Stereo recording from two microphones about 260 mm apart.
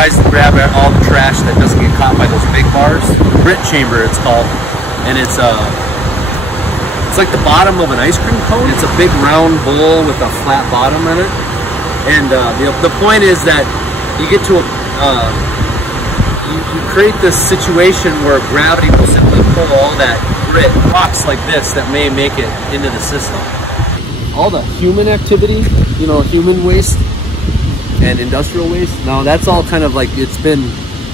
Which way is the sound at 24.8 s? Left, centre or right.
Right.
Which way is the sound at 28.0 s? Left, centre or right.
Centre.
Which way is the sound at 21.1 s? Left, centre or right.
Centre.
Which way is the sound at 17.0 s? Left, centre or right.
Centre.